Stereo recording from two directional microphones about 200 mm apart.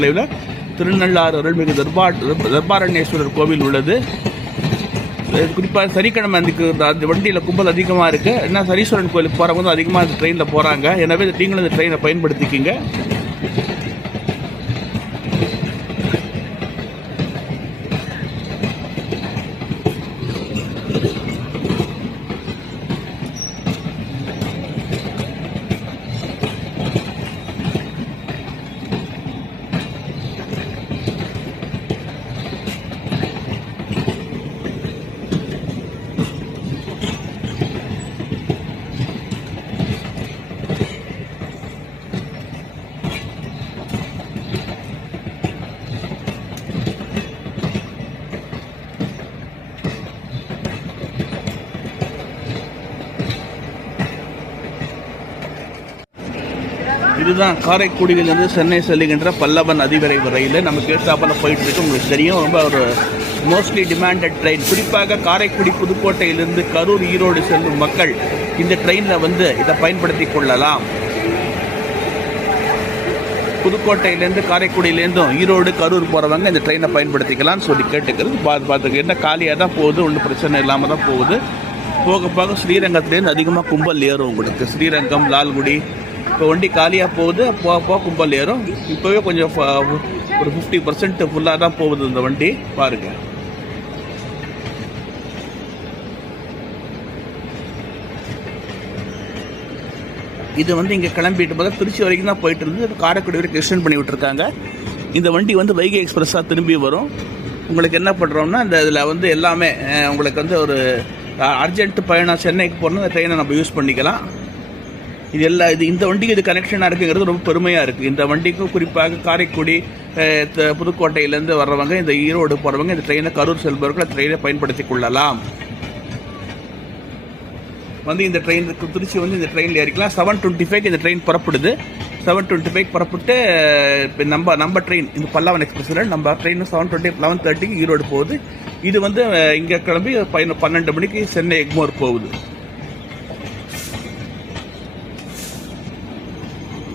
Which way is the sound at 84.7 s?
10° right (ahead or behind).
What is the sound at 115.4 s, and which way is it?
A man's voice, centre (ahead or behind).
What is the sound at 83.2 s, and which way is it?
Speech, 25° right (ahead or behind).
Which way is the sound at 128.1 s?
5° right (ahead or behind).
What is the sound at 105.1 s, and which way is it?
Speech, 40° right (ahead or behind).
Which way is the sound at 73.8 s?
5° right (ahead or behind).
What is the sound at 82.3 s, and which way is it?
Speech, 5° right (ahead or behind).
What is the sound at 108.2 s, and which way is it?
A man's voice, centre (ahead or behind).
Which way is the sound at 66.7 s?
5° right (ahead or behind).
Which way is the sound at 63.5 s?
5° right (ahead or behind).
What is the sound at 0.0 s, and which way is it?
A man's voice, centre (ahead or behind).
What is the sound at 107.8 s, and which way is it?
Speech, 10° right (ahead or behind).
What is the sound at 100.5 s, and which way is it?
A man's voice, centre (ahead or behind).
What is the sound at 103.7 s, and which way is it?
Speech, 15° right (ahead or behind).